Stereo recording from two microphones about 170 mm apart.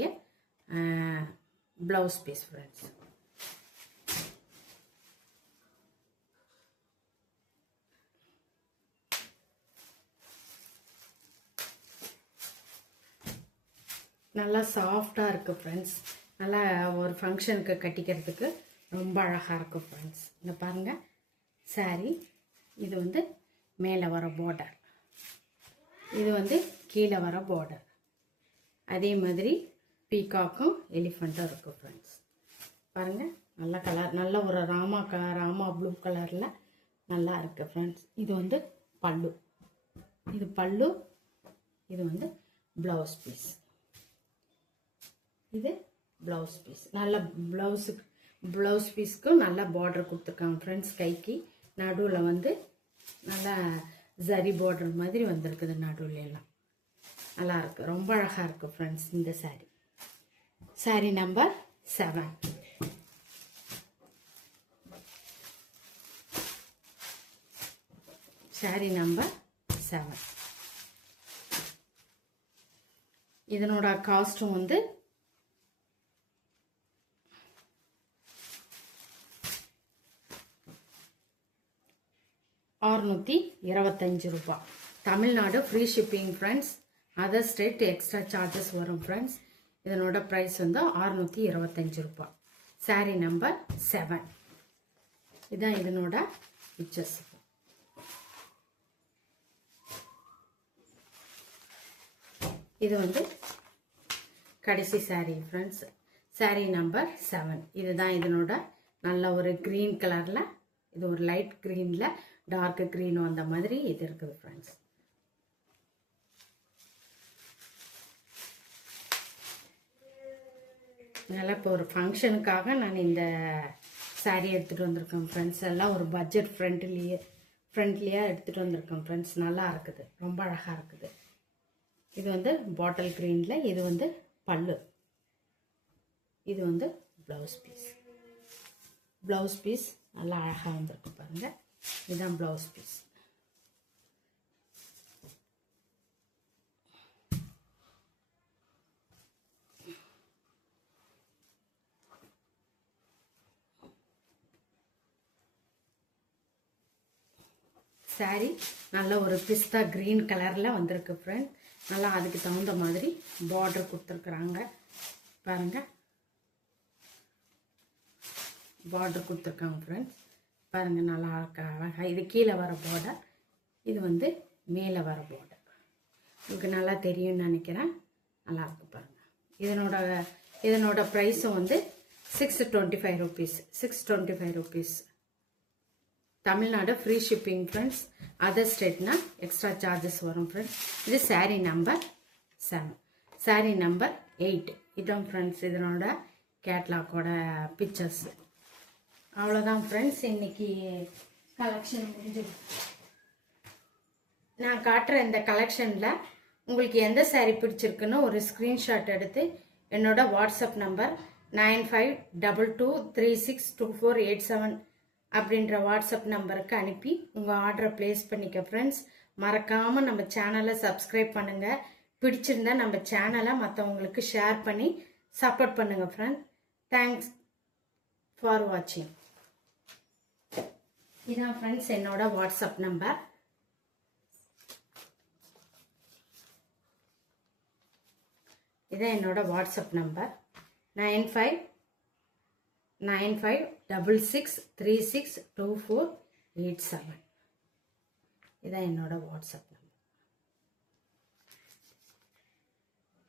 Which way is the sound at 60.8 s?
40° right (ahead or behind).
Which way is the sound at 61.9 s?
55° right (ahead or behind).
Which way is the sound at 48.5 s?
55° right (ahead or behind).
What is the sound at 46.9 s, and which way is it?
Speech, 40° right (ahead or behind).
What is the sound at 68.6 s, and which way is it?
Speech, 60° right (ahead or behind).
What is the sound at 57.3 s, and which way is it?
Speech, 65° right (ahead or behind).